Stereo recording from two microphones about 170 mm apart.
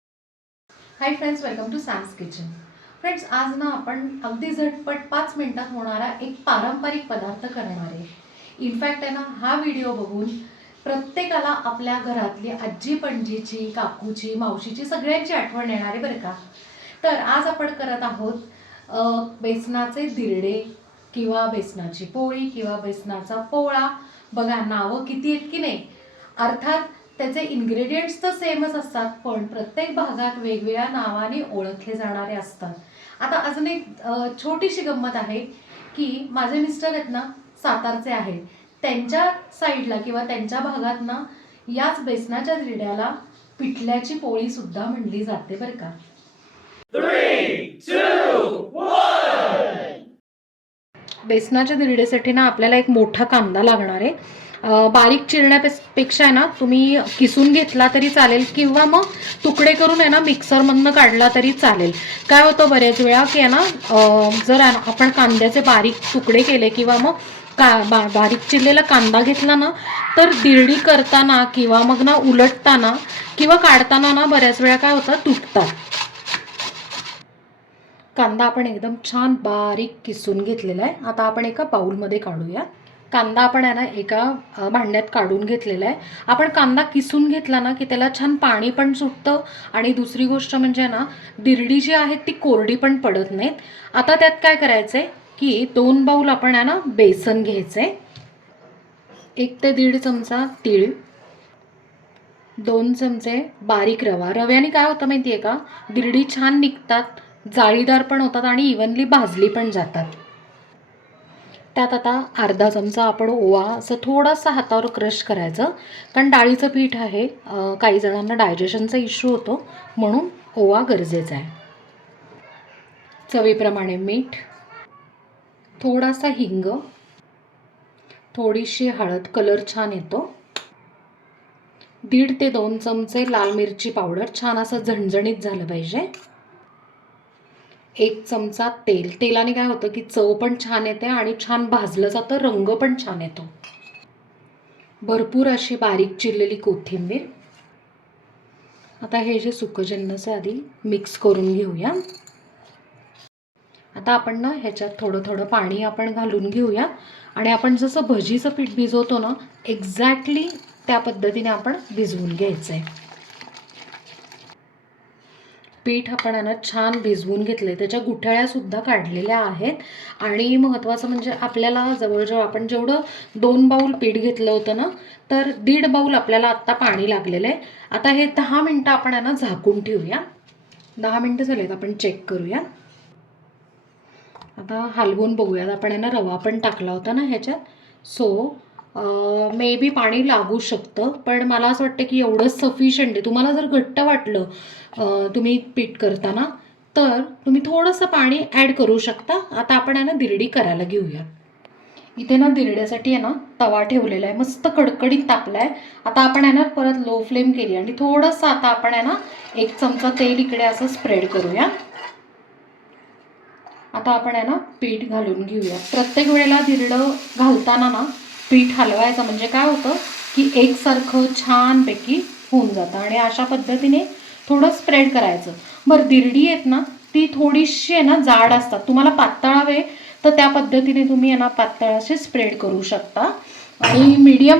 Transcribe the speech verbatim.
Hi friends, welcome to Sam's kitchen. Friends, आज ना आपण अगदी झटपट पाच मिनिटात होणारा एक पारंपरिक पदार्थ करणार आहे. इनफॅक्ट आहे ना, हा व्हिडिओ बघून प्रत्येकाला आपल्या घरातली आजी पणजीची, काकूची, मावशीची सगळ्यांची आठवण येणार आहे बरं का. तर आज आपण करत आहोत बेसनाचे दिरडे किंवा बेसनाची पोळी किंवा बेसनाचा पोळा. बघा, नावं किती आहेत की नाही. अर्थात त्याचे इन्ग्रेडियंट्स तर सेमच असतात, पण प्रत्येक भागात वेगवेगळ्या नावाने ओळखले जाणारे असतात. आता अजून एक छोटीशी गंमत आहे की माझे मिस्टर आहेत ना, सातारचे आहेत. त्यांच्या साईडला किंवा त्यांच्या भागात ना याच बेसनाच्या दिरड्याला पिठल्याची पोळी सुद्धा म्हणली जाते बरं का. बेसनाच्या दिरडेसाठी ना आपल्याला एक मोठा कांदा लागणार आहे. बारीक चिरण्यापेक्षा आहे ना तुम्ही किसून घेतला तरी चालेल किंवा मग तुकडे करून आहे ना मिक्सरमधनं काढला तरी चालेल. काय होतं बऱ्याच वेळा की आहे ना, जर आपण कांद्याचे बारीक तुकडे केले किंवा मग का बा बारीक चिरलेला कांदा घेतला ना, तर दिरडी करताना किंवा मग ना उलटताना किंवा काढताना ना बऱ्याच वेळा काय होतं, तुटतात. कांदा आपण एकदम छान बारीक किसून घेतलेला आहे. आता आपण एका बाउलमध्ये काढूया. कांदा आपण आहे ना एका भांड्यात काढून घेतलेला आहे. आपण कांदा किसून घेतला ना की त्याला छान पाणी पण सुटतं आणि दुसरी गोष्ट म्हणजे ना, दिरडी जी आहे ती कोरडी पण पडत नाहीत. आता त्यात काय करायचं आहे की दोन बाऊल आपण आहे ना बेसन घ्यायचं आहे. एक ते दीड चमचा तीळ, दोन चमचे बारीक रवा. रव्याने काय होतं माहिती आहे का, दिरडी छान निघतात, जाळीदार पण होतात आणि इव्हनली भाजली पण जातात. त्यात आता अर्धा चमचा आपण ओवा असं थोडासा हातावर क्रश करायचं, कारण डाळीचं पीठ आहे, काही जणांना डायजेशनचा इश्यू होतो म्हणून ओवा गरजेचा आहे. चवीप्रमाणे मीठ, थोडासा हिंग, थोडीशी हळद, कलर छान येतो. दीड ते दोन चमचे लाल मिरची पावडर, छान असं झणझणीत झालं पाहिजे. एक चमचा तेल. तेलाने काय होतं की चव पण छान येते आणि छान भाजलं जातं, रंग पण छान येतो. भरपूर अशी बारीक चिरलेली कोथिंबीर. आता हे जे सुकजिन्नस आहे आधी मिक्स करून घेऊया. आता आपण ना ह्याच्यात थोडं थोडं पाणी आपण घालून घेऊया आणि आपण जसं भजीचं पीठ भिजवतो ना, एक्झॅक्टली त्या पद्धतीने आपण भिजवून घ्यायचं आहे. पीठ आपण आहे ना छान भिजवून घेतले, त्याच्या गुठळ्यासुद्धा काढलेल्या आहेत. आणि महत्त्वाचं म्हणजे आपल्याला जवळजवळ आपण जेवढं दोन बाऊल पीठ घेतलं होतं ना, तर दीड बाऊल आपल्याला आत्ता पाणी लागलेलं आहे. आता हे दहा मिनटं आपण आहे ना झाकून ठेवूया. दहा मिनटं झालेत, आपण चेक करूया. आता हलवून बघूयात. आपण आहे ना रवा पण टाकला होता ना ह्याच्यात, सो मे बी पाणी लागू शकतं, पण मला असं वाटतं की एवढंच सफिशियंट आहे. तुम्हाला जर घट्ट वाटलं तुम्ही पीठ करताना, तर तुम्ही थोडंसं पाणी ॲड करू शकता. आता आपण आहे ना दिरडी करायला घेऊया. इथे ना दिरड्यासाठी आहे ना तवा ठेवलेला आहे, मस्त कडकडीत तापला आहे. आता आपण आहे ना परत लो फ्लेम केली आणि थोडंसं आता आपण आहे ना एक चमचा तेल इकडे असं स्प्रेड करूया. आता आपण आहे ना पीठ घालून घेऊया. प्रत्येक वेळेला दिरडं घालताना ना पीठ हलवायचं, म्हणजे काय होतं की एकसारखं छानपैकी होऊन जातं. आणि अशा पद्धतीने थोडं स्प्रेड करायचं. बरं, दिरडी आहेत ना ती थोडीशी आहे ना जाड असतात. तुम्हाला पातळ हवे तर त्या पद्धतीने तुम्ही आहे ना पातळ असे स्प्रेड करू शकता. आणि मीडियम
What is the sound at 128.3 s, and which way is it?
A woman's voice, 35° left (ahead or behind).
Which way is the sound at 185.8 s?
45° left (ahead or behind).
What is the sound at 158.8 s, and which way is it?
A woman's voice, 40° left (ahead or behind).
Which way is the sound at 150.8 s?
35° left (ahead or behind).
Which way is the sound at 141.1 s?
30° left (ahead or behind).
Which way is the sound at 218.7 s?
35° left (ahead or behind).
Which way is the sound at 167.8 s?
35° left (ahead or behind).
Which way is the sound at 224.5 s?
35° left (ahead or behind).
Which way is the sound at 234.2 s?
40° left (ahead or behind).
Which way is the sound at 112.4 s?
30° left (ahead or behind).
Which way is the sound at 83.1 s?
35° left (ahead or behind).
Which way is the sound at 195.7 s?
45° left (ahead or behind).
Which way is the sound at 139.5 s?
30° left (ahead or behind).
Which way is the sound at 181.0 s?
45° left (ahead or behind).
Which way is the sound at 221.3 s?
35° left (ahead or behind).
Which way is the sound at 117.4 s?
30° left (ahead or behind).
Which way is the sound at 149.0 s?
40° left (ahead or behind).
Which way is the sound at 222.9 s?
40° left (ahead or behind).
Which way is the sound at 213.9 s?
35° left (ahead or behind).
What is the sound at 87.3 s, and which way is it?
A woman's voice, 35° left (ahead or behind).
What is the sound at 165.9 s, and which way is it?
Speech, 40° left (ahead or behind).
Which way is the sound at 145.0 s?
35° left (ahead or behind).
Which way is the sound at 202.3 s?
30° left (ahead or behind).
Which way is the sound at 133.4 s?
40° left (ahead or behind).